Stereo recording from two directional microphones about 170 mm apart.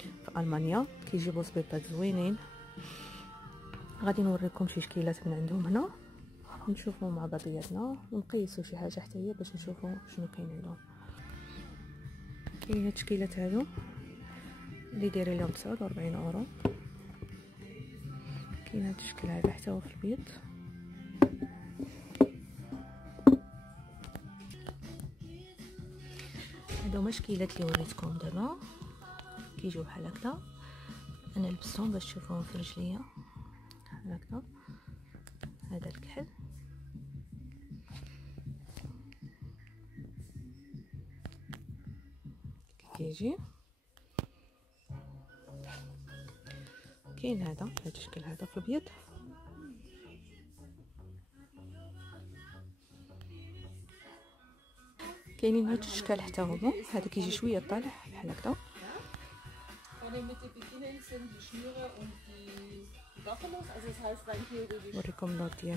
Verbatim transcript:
في ألمانيا كيجيبوا صبيطات زوينين. غادي نوريكم شي شكيلات من عندهم هنا، نشوفوا مع بعضياتنا ونقيسوا شي حاجه حتى هي باش نشوفوا شنو كاين عندهم. كاين هاد الشكيلات هادو اللي دايرين لهم تسعة وأربعين اورو. كاين هاد الشكل هذا حتى هو في البيت. هادو هما شكيلات اللي وريتكم دابا، كيجيو بحال هكذا. انا لبستهم باش تشوفوهم في رجليا بحال هكذا. هذا الكحل كيجي. كاين هذا بهذا الشكل هذا في الابيض. كاينين هاد الاشكال حتى هما. هذا كيجي شويه طالع بحال هكذا. نوريكم اللون ديالو.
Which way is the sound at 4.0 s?
5° left (ahead or behind).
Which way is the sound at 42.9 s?
Centre (ahead or behind).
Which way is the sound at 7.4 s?
15° left (ahead or behind).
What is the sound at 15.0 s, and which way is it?
Speech, 10° left (ahead or behind).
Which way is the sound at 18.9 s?
10° left (ahead or behind).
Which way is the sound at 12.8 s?
10° left (ahead or behind).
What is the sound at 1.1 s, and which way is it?
Speech, 15° left (ahead or behind).